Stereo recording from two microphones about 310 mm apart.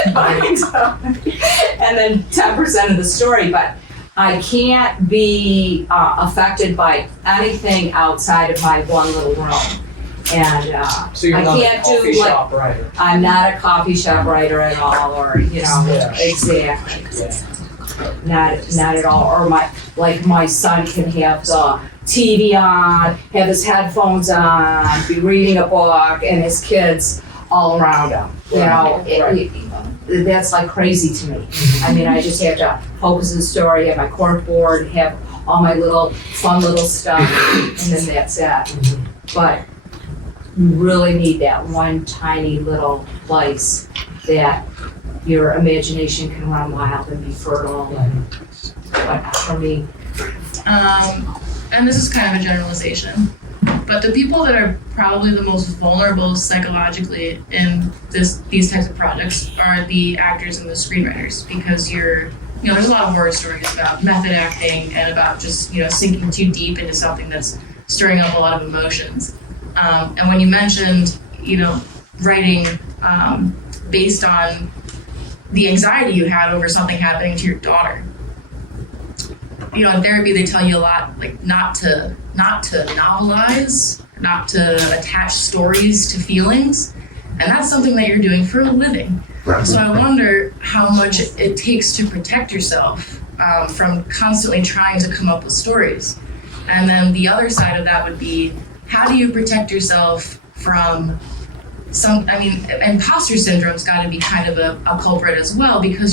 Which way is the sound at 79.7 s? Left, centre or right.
Left.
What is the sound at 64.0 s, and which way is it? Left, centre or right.
Speech, left.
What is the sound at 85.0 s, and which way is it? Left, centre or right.
A man's voice, left.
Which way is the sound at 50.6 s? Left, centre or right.
Left.